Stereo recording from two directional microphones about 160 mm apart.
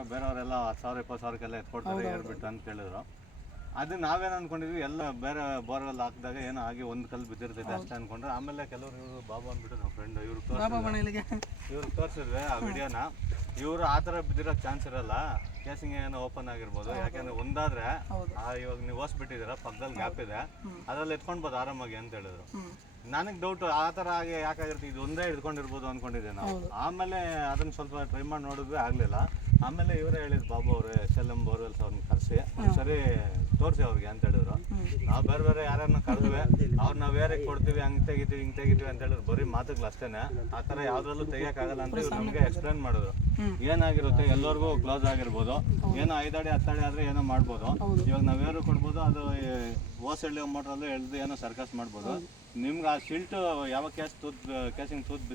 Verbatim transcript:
ಬೇರೆಯವರೆಲ್ಲ ಹತ್ತು ಸಾವಿರ ಇಪ್ಪತ್ತು ಸಾವಿರಕ್ಕೆಲ್ಲ ಎತ್ಕೊಡ್ತಾರೆ ಏರ್ಬಿಟ್ಟು ಅಂತ ಕೇಳಿದ್ರು. ಅದು ನಾವೇನು ಅನ್ಕೊಂಡಿದ್ವಿ ಎಲ್ಲ ಬೇರೆ ಬೋರ್ವೆಲ್ ಹಾಕಿದಾಗ ಏನೋ ಆಗಿ ಒಂದು ಕಲ್ಲು ಬಿದ್ದಿರ್ತೈತೆ ಅಷ್ಟೇ ಅನ್ಕೊಂಡ್ರೆ. ಆಮೇಲೆ ಕೆಲವರು ಇವರು ಬಾಬು ಅಂದ್ಬಿಟ್ಟು ನಮ್ಮ ಫ್ರೆಂಡ್ ಇವ್ರು ತೋರಿಸಿದ್ವಿ ಇವ್ರಿಗೆ ತೋರಿಸಿದ್ವಿ ಆ ವಿಡಿಯೋನ. ಇವರು ಆ ಥರ ಬಿದ್ದಿರೋಕ್ಕೆ ಚಾನ್ಸ್ ಇರಲ್ಲ, ಕೇಸಿಂಗ್ ಏನೋ ಓಪನ್ ಆಗಿರ್ಬೋದು. ಯಾಕೆಂದ್ರೆ ಒಂದಾದ್ರೆ ಇವಾಗ ನೀವು ಓಸ್ಬಿಟ್ಟಿದ್ದೀರ, ಪಕ್ಕದಲ್ಲಿ ಗ್ಯಾಪ್ ಇದೆ, ಅದ್ರಲ್ಲಿ ಎತ್ಕೊಂಡ್ಬೋದು ಆರಾಮಾಗಿ ಅಂತ ಹೇಳಿದ್ರು. ನನಗೆ ಡೌಟ್ ಆ ಥರ ಆಗಿ ಯಾಕಾಗಿರುತ್ತೆ, ಇದು ಒಂದೇ ಹಿಡ್ಕೊಂಡಿರ್ಬೋದು ಅಂದ್ಕೊಂಡಿದ್ದೆ ನಾವು. ಆಮೇಲೆ ಅದನ್ನ ಸ್ವಲ್ಪ ಟ್ರೈ ಮಾಡಿ ನೋಡಿದ್ವಿ, ಆಗಲಿಲ್ಲ. ಆಮೇಲೆ ಇವರೇ ಹೇಳಿದ್ರು ಬಾಬು ಅವರು ಎಸ್ ಎಲ್ ಎಂ ಬೋರ್ವೆಲ್ಸ್ ಅವ್ರನ್ನ ಕರೆಸಿ ಒಂದ್ಸರಿ ತೋರಿಸಿ ಅವ್ರಿಗೆ ಅಂತ ಹೇಳಿದ್ರು. ನಾವು ಬೇರೆ ಬೇರೆ ಯಾರನ್ನ ಕರೆದ್ವಿ, ಅವ್ರು ನಾವು ಬೇರೆ ಕೊಡ್ತೀವಿ, ಹಂಗೆ ತೆಗಿತೀವಿ ಹಿಂಗೆ ತೆಗಿತೀವಿ ಅಂತ ಹೇಳಿದ್ರು. ಬರೀ ಮಾತುಗಳು ಅಷ್ಟೇನೆ, ಆ ಥರ ಯಾವುದ್ರಲ್ಲೂ ತೆಗಿಯೋಕ್ಕಾಗಲ್ಲ ಅಂತ ಇವ್ರು ನಮಗೆ ಎಕ್ಸ್ಪ್ಲೇನ್ ಮಾಡಿದ್ರು. ಏನಾಗಿರುತ್ತೆ ಎಲ್ಲರಿಗೂ ಕ್ಲೋಸ್ ಆಗಿರ್ಬೋದು, ಏನೋ ಐದಡಿ ಹತ್ತಡಿ ಆದರೆ ಏನೋ ಮಾಡ್ಬೋದು. ಇವಾಗ ನಾವೇರು ಕೊಡ್ಬೋದು, ಅದು ಓಸ್ ಎಳ್ಳಿ ಮೋಟ್ರಲ್ಲೂ ಎಳ್ದು ಏನೋ ಸರ್ಕಸ್ ಮಾಡ್ಬೋದು. ನಿಮ್ಗೆ ಆ ಶಿಲ್ಟು ಯಾವ ಕೇಸ್ ತೂತ್ ಕೇಸಿಂಗ್ ತೂತ್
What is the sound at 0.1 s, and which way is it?
Speech, 15° right (ahead or behind).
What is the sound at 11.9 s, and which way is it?
Speech, 10° right (ahead or behind).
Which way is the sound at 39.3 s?
Centre (ahead or behind).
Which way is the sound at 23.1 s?
10° right (ahead or behind).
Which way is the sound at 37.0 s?
5° right (ahead or behind).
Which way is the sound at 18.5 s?
5° right (ahead or behind).